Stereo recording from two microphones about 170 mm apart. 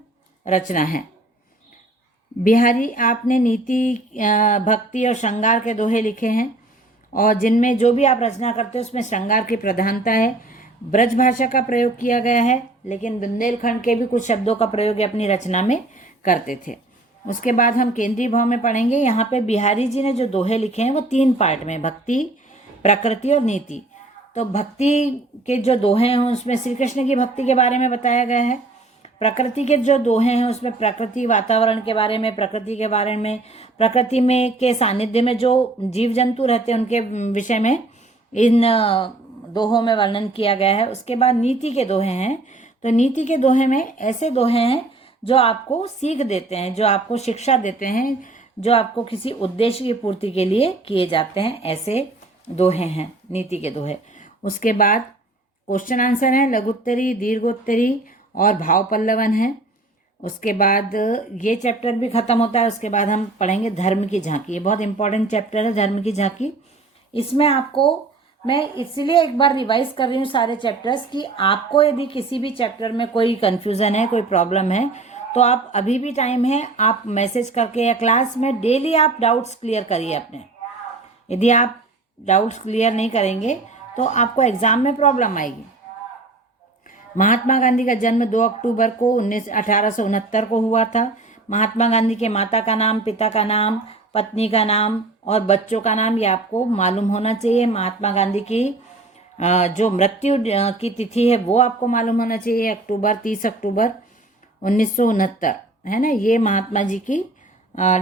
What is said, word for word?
रचना है। बिहारी आपने नीति, भक्ति और श्रृंगार के दोहे लिखे हैं और जिनमें जो भी आप रचना करते हो उसमें श्रृंगार की प्रधानता है। ब्रज भाषा का प्रयोग किया गया है, लेकिन बुंदेलखंड के भी कुछ शब्दों का प्रयोग अपनी रचना में करते थे। उसके बाद हम केंद्रीय भाव में पढ़ेंगे। यहाँ पे बिहारी जी ने जो दोहे लिखे हैं वो तीन पार्ट में, भक्ति, प्रकृति और नीति। तो भक्ति के जो दोहे हैं उसमें श्री कृष्ण की भक्ति के बारे में बताया गया है। प्रकृति के जो दोहे हैं उसमें प्रकृति, वातावरण के बारे में, प्रकृति के बारे में, प्रकृति में के सानिध्य में जो जीव जंतु रहते हैं उनके विषय में इन दोहों में वर्णन किया गया है। उसके बाद नीति के दोहे हैं। तो नीति के दोहे में ऐसे दोहे हैं जो आपको सीख देते हैं, जो आपको शिक्षा देते हैं, जो आपको किसी उद्देश्य की पूर्ति के लिए किए जाते हैं, ऐसे दोहे हैं नीति के दोहे। उसके बाद क्वेश्चन आंसर है, लघुत्तरी, दीर्घोत्तरी और भाव पल्लवन है। उसके बाद ये चैप्टर भी खत्म होता है। उसके बाद हम पढ़ेंगे धर्म की झांकी। ये बहुत इंपॉर्टेंट चैप्टर है धर्म की झांकी। इसमें आपको मैं इसलिए एक बार रिवाइज कर रही हूँ सारे चैप्टर्स कि आपको यदि किसी भी चैप्टर में कोई कन्फ्यूज़न है, कोई प्रॉब्लम है, तो आप अभी भी टाइम है, आप मैसेज करके या क्लास में डेली आप डाउट्स क्लियर करिए अपने। यदि आप डाउट्स क्लियर नहीं करेंगे तो आपको एग्ज़ाम में प्रॉब्लम आएगी। महात्मा गांधी का जन्म दो अक्टूबर को उन्नीस अठारह सौ उनहत्तर को हुआ था। महात्मा गांधी के माता का नाम, पिता का नाम, पत्नी का नाम और बच्चों का नाम ये आपको मालूम होना चाहिए। महात्मा गांधी की जो मृत्यु की तिथि है वो आपको मालूम होना चाहिए, अक्टूबर तीस अक्टूबर उन्नीस सौ उनहत्तर है ना, ये महात्मा जी की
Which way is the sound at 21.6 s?
45° left (ahead or behind).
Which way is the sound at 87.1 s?
50° left (ahead or behind).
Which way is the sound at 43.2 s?
45° left (ahead or behind).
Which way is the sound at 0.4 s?
45° left (ahead or behind).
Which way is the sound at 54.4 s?
55° left (ahead or behind).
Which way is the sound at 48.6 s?
35° left (ahead or behind).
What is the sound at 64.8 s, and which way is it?
A woman's voice, 45° left (ahead or behind).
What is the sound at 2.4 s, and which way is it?
A woman's voice, 55° left (ahead or behind).